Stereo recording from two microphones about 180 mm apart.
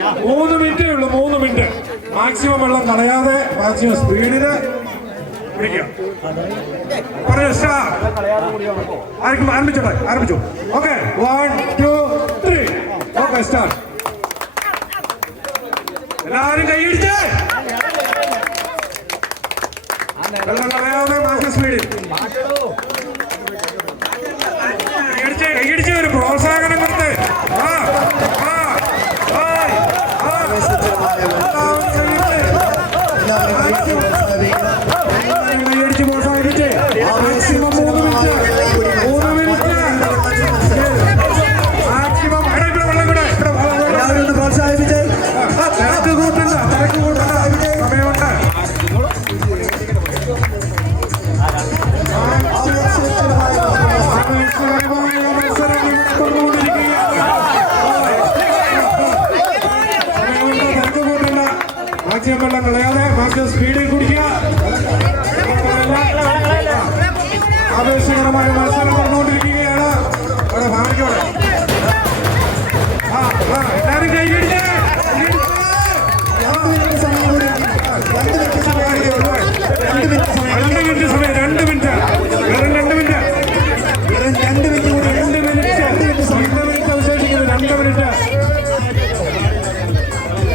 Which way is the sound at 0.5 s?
30° right (ahead or behind).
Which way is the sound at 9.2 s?
10° left (ahead or behind).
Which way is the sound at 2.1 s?
30° right (ahead or behind).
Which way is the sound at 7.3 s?
Centre (ahead or behind).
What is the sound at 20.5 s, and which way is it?
A man's voice, 55° left (ahead or behind).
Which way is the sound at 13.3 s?
35° left (ahead or behind).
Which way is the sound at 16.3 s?
15° right (ahead or behind).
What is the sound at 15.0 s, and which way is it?
Clapping, 30° left (ahead or behind).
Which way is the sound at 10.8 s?
20° left (ahead or behind).